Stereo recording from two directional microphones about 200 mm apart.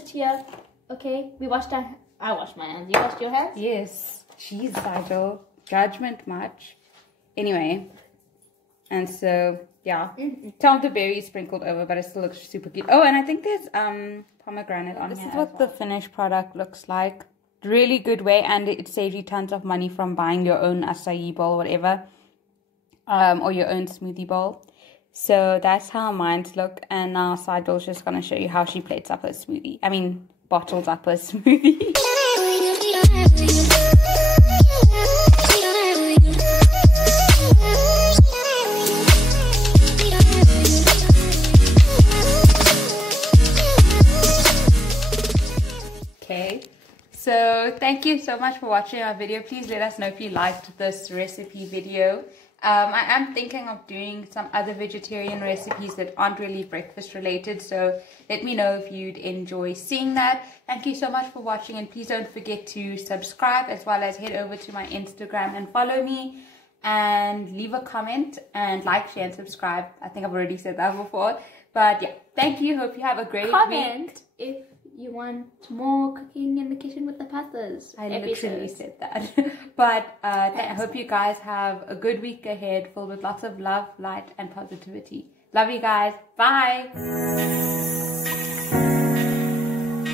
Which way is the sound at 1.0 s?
15° left (ahead or behind).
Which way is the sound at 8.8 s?
50° left (ahead or behind).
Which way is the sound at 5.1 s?
40° left (ahead or behind).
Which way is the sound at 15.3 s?
15° left (ahead or behind).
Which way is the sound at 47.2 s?
10° left (ahead or behind).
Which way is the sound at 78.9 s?
10° left (ahead or behind).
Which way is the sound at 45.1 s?
Centre (ahead or behind).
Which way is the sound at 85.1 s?
10° left (ahead or behind).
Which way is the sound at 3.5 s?
40° left (ahead or behind).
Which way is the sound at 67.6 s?
15° left (ahead or behind).